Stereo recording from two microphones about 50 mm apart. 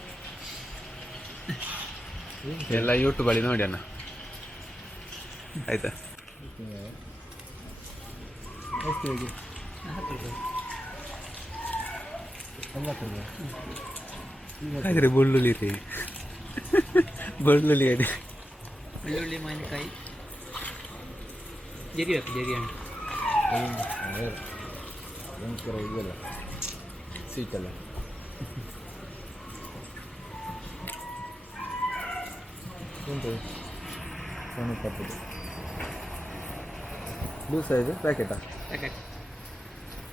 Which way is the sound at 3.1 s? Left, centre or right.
Centre.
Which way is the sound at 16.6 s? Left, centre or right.
Left.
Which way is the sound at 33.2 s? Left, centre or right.
Left.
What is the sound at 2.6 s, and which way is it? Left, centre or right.
Speech, left.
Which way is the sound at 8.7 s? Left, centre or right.
Centre.